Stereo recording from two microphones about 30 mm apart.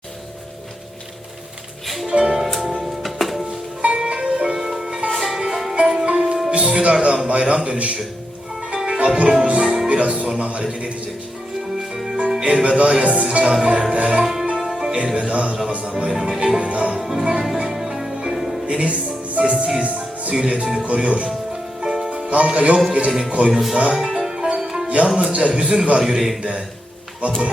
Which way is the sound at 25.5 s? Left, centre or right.
Right.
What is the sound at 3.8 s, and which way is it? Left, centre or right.
Music, right.